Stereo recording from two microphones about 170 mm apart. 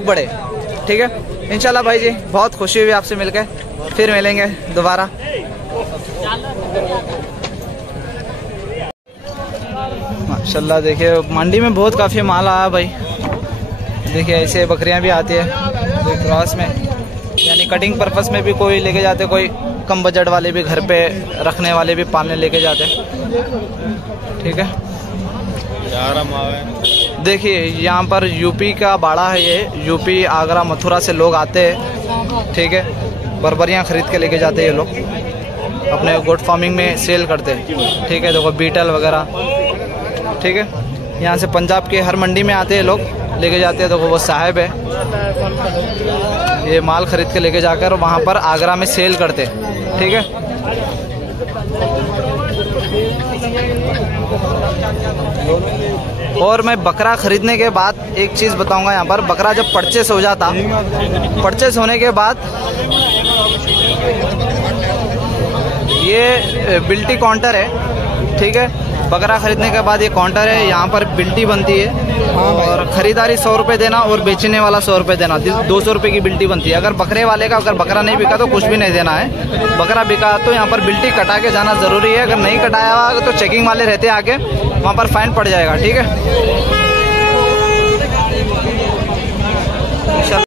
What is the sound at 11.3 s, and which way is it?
Speech, 10° left (ahead or behind).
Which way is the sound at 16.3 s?
Centre (ahead or behind).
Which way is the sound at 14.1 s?
5° right (ahead or behind).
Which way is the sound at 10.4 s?
20° right (ahead or behind).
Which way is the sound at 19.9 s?
25° right (ahead or behind).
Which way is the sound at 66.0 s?
10° right (ahead or behind).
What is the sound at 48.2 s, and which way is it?
Speech, centre (ahead or behind).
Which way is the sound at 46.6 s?
Centre (ahead or behind).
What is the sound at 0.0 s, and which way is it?
A man's voice, 15° right (ahead or behind).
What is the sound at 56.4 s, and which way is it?
Speech, 5° right (ahead or behind).